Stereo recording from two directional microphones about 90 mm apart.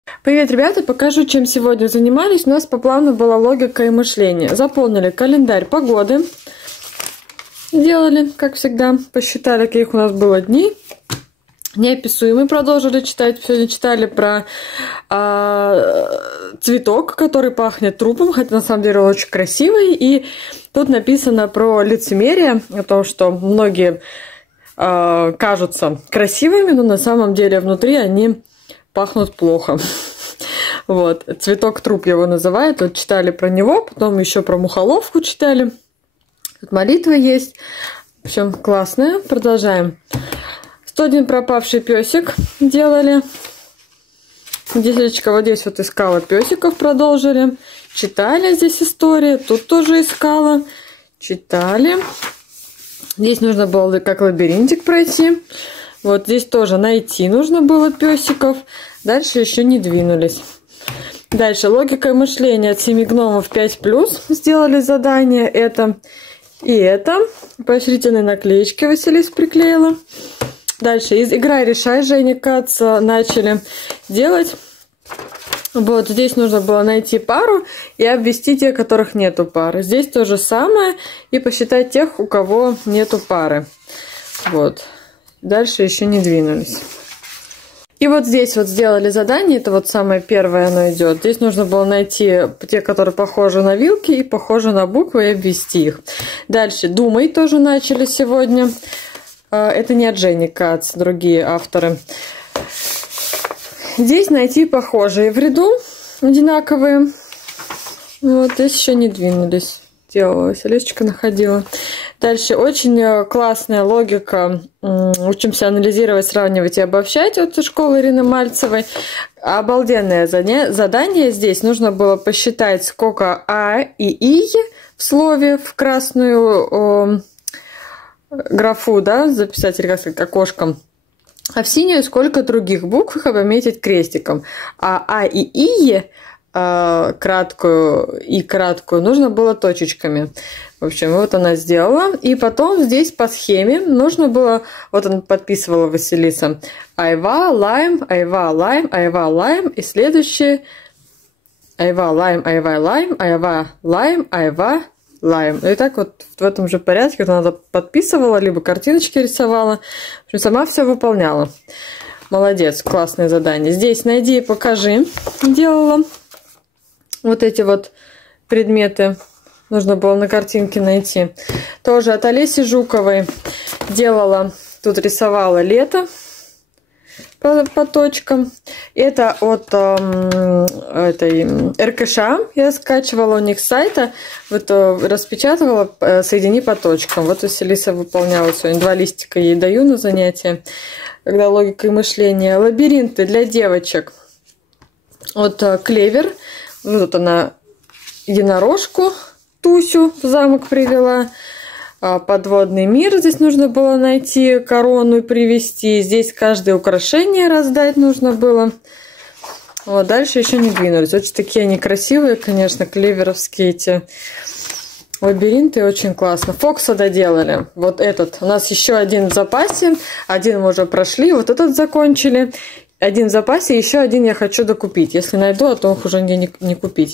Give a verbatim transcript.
Привет, ребята! Покажу, чем сегодня занимались. У нас по плану была логика и мышление. Заполнили календарь погоды. Делали, как всегда. Посчитали, каких у нас было дней. Неописуемый продолжили читать. Сегодня читали про а, цветок, который пахнет трупом. Хотя на самом деле он очень красивый. И тут написано про лицемерие. О том, что многие а, кажутся красивыми, но на самом деле внутри они пахнут плохо. Вот. Цветок труп его называют. Вот читали про него. Потом еще про мухоловку читали. Тут молитва есть. В общем, классная. Продолжаем. сто один пропавший песик делали. Десяточка вот здесь вот искала песиков. Продолжили. Читали здесь история. Тут тоже искала. Читали. Здесь нужно было как лабиринтик пройти. Вот здесь тоже найти нужно было песиков. Дальше еще не двинулись. Дальше логика и мышление от семи гномов пять плюс. Сделали задание. Это и это. Поощрительные наклеечки Василиса приклеила. Дальше из игра решай Женя Кац начали делать. Вот здесь нужно было найти пару и обвести тех, у которых нету пары. Здесь то же самое. И посчитать тех, у кого нету пары. Вот. Дальше еще не двинулись. И вот здесь вот сделали задание. Это вот самое первое оно идет. Здесь нужно было найти те, которые похожи на вилки и похожи на буквы, и обвести их. Дальше думай тоже начали сегодня. Это не от Жени Кац, другие авторы. Здесь найти похожие в ряду, одинаковые. Вот здесь еще не двинулись. Делала, Василисочка находила. Дальше очень классная логика. Учимся анализировать, сравнивать и обобщать от школы Ирины Мальцевой. Обалденное задание. Здесь нужно было посчитать, сколько А и И в слове в красную графу, да, записать или как окошком. А в синюю сколько других букв, их обметить крестиком. А А и И краткую и краткую нужно было точечками. В общем, вот она сделала. И потом здесь по схеме нужно было, вот она подписывала Василиса, айва, лайм, айва, лайм, айва, лайм. И следующее айва, лайм, айва, лайм, айва, лайм, айва, лайм. И так вот в этом же порядке вот она подписывала, либо картиночки рисовала. В общем, сама все выполняла. Молодец, классное задание. Здесь найди и покажи делала. Вот эти вот предметы нужно было на картинке найти. Тоже от Олеси Жуковой делала, тут рисовала лето по, по точкам. Это от э, этой эр ка ша. Я скачивала у них с сайта, вот, распечатывала, э, соедини по точкам. Вот Василиса выполняла сегодня. Два листика ей даю на занятия, когда логика и мышление. Лабиринты для девочек от э, Клевер. Вот она единорожку Тусю в замок привела. Подводный мир. Здесь нужно было найти корону и привезти. Здесь каждое украшение раздать нужно было. Вот, дальше еще не двинулись. Очень такие они красивые, конечно, клеверовские эти лабиринты. Очень классно. Фокса доделали. Вот этот. У нас еще один в запасе. Один мы уже прошли. Вот этот закончили. Один в запасе, еще один я хочу докупить. Если найду, а то их уже не, не купить.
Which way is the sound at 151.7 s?
40° left (ahead or behind).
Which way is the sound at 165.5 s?
90° left.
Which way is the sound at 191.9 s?
65° left (ahead or behind).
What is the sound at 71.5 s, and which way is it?
Speech, 40° left (ahead or behind).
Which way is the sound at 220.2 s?
35° left (ahead or behind).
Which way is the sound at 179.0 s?
25° left (ahead or behind).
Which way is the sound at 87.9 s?
15° left (ahead or behind).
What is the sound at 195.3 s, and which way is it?
Speech, 65° left (ahead or behind).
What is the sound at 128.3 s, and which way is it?
Speech, 30° left (ahead or behind).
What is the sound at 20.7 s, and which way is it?
Speech, 90° left.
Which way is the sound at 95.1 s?
40° left (ahead or behind).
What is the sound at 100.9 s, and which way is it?
Speech, 60° left (ahead or behind).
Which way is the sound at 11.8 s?
80° left.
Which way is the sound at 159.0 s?
60° left (ahead or behind).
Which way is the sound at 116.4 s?
45° left (ahead or behind).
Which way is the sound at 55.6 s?
65° left (ahead or behind).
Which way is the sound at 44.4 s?
45° left (ahead or behind).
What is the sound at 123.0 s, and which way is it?
Speech, 30° left (ahead or behind).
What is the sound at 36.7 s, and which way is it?
Speech, 40° left (ahead or behind).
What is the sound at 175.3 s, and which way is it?
Speech, 20° left (ahead or behind).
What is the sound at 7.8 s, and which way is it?
Speech, 75° left (ahead or behind).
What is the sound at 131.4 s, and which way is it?
Speech, 50° left (ahead or behind).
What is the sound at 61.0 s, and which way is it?
Speech, 70° left (ahead or behind).